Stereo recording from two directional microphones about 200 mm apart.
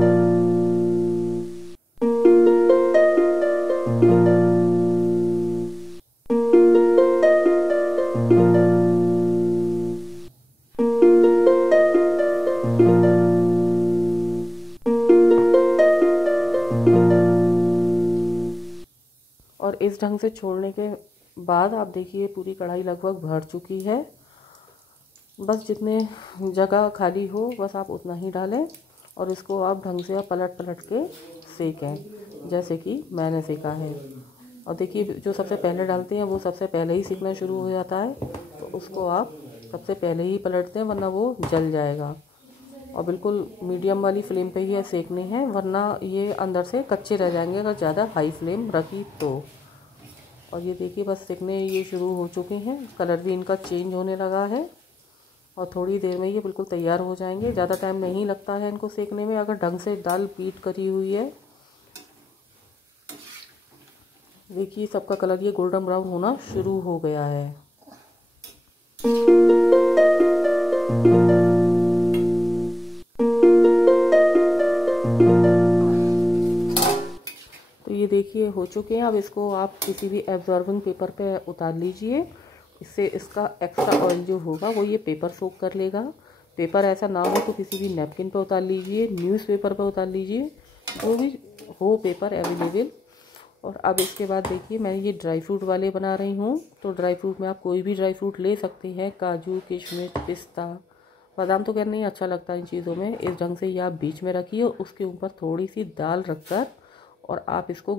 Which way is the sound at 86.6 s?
20° left (ahead or behind).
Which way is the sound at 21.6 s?
20° left (ahead or behind).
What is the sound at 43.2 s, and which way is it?
Speech, 25° left (ahead or behind).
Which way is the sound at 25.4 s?
25° left (ahead or behind).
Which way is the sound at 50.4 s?
25° left (ahead or behind).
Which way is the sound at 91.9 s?
20° left (ahead or behind).